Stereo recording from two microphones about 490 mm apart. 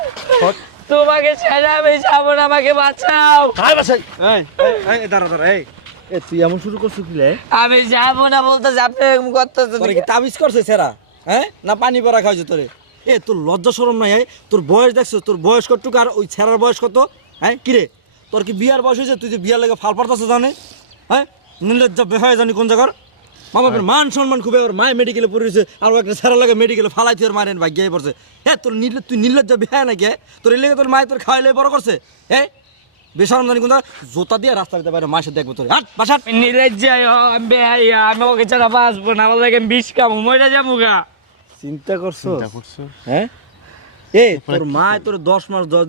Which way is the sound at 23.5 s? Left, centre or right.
Right.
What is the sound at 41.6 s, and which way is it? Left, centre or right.
Speech, centre.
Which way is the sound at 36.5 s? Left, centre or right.
Centre.